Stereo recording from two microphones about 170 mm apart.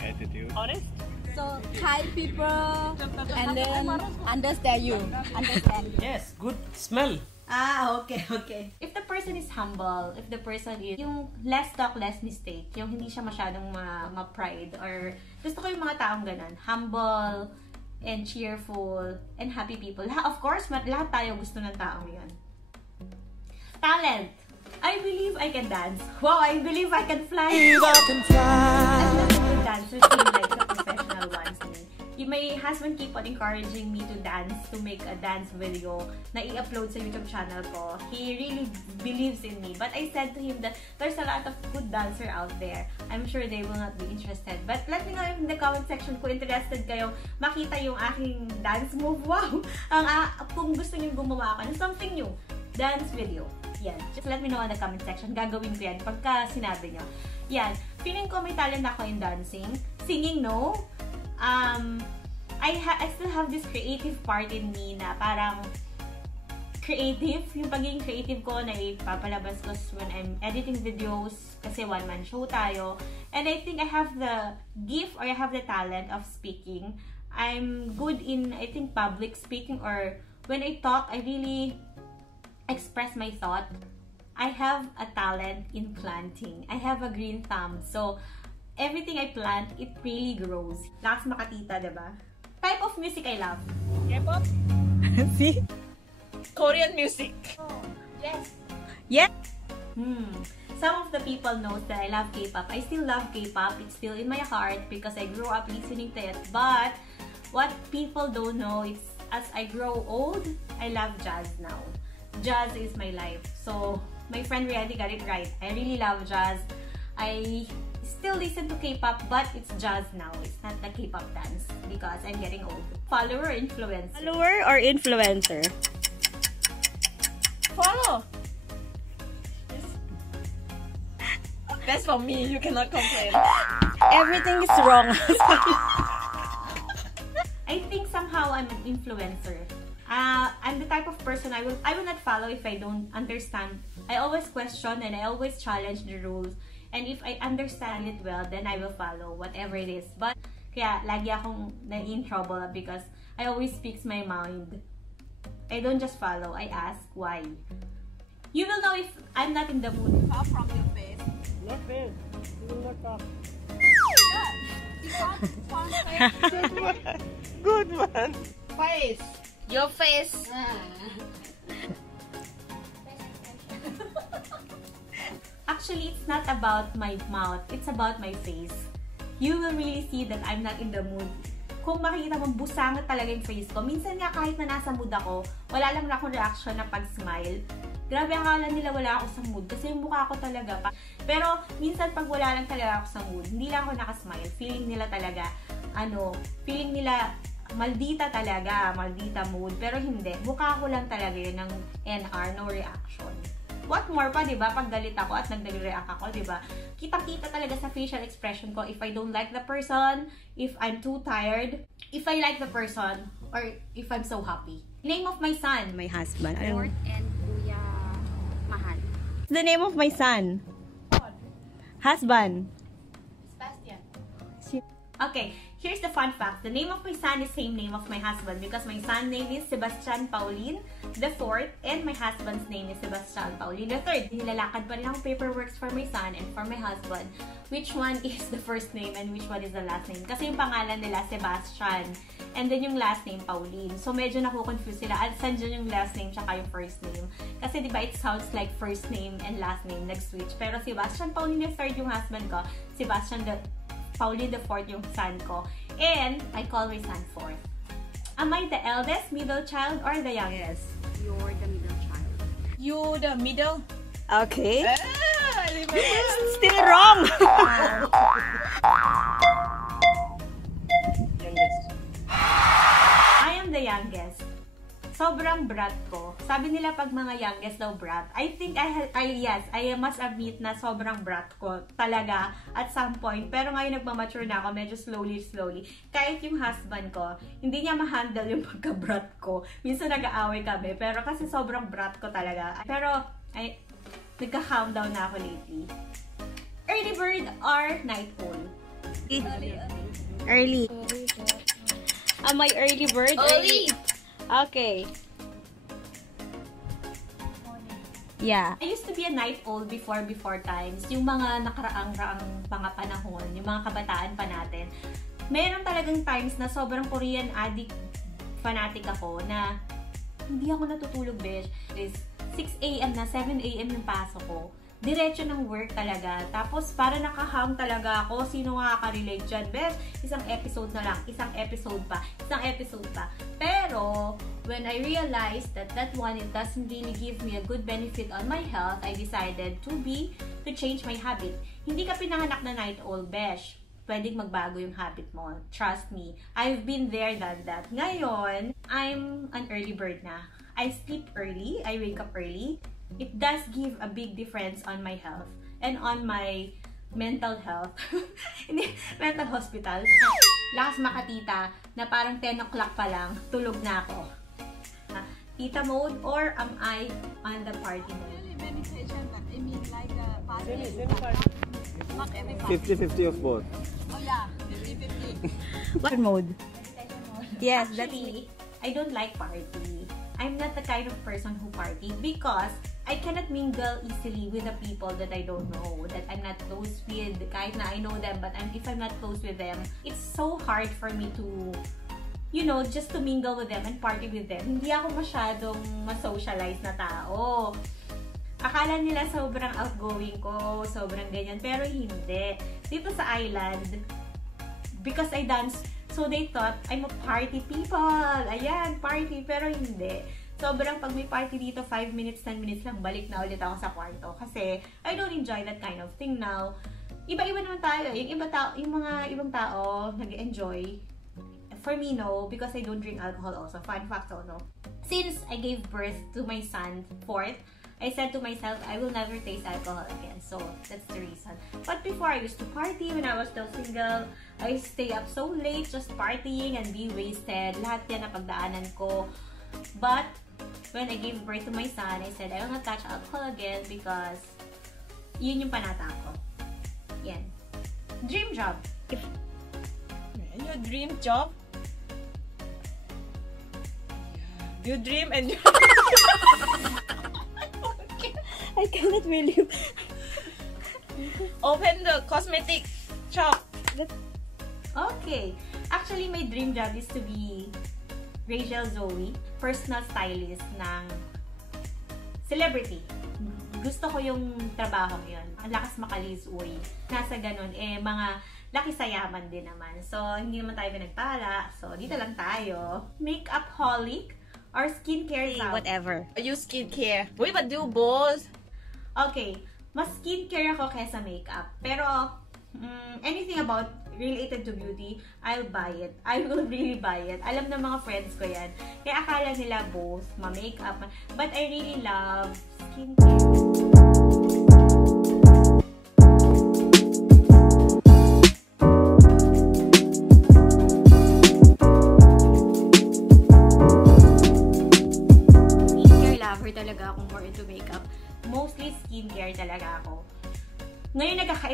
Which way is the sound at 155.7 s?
Centre (ahead or behind).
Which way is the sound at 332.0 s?
Centre (ahead or behind).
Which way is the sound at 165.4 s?
Centre (ahead or behind).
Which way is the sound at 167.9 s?
5° right (ahead or behind).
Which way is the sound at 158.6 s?
Centre (ahead or behind).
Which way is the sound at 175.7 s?
Centre (ahead or behind).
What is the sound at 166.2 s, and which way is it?
A woman's voice, 10° right (ahead or behind).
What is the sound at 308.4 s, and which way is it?
A woman's voice, 10° left (ahead or behind).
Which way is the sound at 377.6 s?
10° left (ahead or behind).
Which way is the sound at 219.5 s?
5° left (ahead or behind).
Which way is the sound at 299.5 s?
Centre (ahead or behind).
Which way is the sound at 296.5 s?
Centre (ahead or behind).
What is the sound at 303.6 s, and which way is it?
A child's voice, centre (ahead or behind).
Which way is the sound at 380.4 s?
Centre (ahead or behind).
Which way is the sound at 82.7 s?
Centre (ahead or behind).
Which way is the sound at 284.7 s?
Centre (ahead or behind).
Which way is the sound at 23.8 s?
Centre (ahead or behind).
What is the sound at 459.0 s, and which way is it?
Speech, 30° left (ahead or behind).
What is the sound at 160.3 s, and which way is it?
Music, centre (ahead or behind).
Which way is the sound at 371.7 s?
5° left (ahead or behind).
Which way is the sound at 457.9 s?
Centre (ahead or behind).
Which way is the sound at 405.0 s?
Centre (ahead or behind).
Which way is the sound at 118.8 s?
Centre (ahead or behind).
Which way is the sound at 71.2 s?
Centre (ahead or behind).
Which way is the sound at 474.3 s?
Centre (ahead or behind).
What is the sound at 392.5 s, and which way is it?
Speech, centre (ahead or behind).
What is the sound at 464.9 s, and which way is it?
A woman's voice, centre (ahead or behind).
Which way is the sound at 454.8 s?
5° right (ahead or behind).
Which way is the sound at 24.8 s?
Centre (ahead or behind).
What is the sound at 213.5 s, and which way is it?
A woman's voice, centre (ahead or behind).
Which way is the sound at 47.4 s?
Centre (ahead or behind).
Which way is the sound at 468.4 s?
Centre (ahead or behind).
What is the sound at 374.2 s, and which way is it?
Music, centre (ahead or behind).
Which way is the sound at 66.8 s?
Centre (ahead or behind).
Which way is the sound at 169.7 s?
20° right (ahead or behind).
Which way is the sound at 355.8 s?
Centre (ahead or behind).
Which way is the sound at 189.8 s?
Centre (ahead or behind).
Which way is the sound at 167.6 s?
15° right (ahead or behind).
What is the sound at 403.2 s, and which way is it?
A woman's voice, centre (ahead or behind).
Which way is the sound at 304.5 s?
10° left (ahead or behind).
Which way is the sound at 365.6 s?
Centre (ahead or behind).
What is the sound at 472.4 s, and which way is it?
A woman's voice, centre (ahead or behind).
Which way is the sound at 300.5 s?
15° left (ahead or behind).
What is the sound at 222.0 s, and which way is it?
A woman's voice, 5° left (ahead or behind).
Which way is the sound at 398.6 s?
Centre (ahead or behind).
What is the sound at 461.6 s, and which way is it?
A woman's voice, 5° right (ahead or behind).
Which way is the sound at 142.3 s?
Centre (ahead or behind).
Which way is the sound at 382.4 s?
Centre (ahead or behind).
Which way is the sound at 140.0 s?
Centre (ahead or behind).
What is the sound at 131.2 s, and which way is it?
Speech, centre (ahead or behind).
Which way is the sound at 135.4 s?
5° left (ahead or behind).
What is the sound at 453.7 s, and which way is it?
Music, centre (ahead or behind).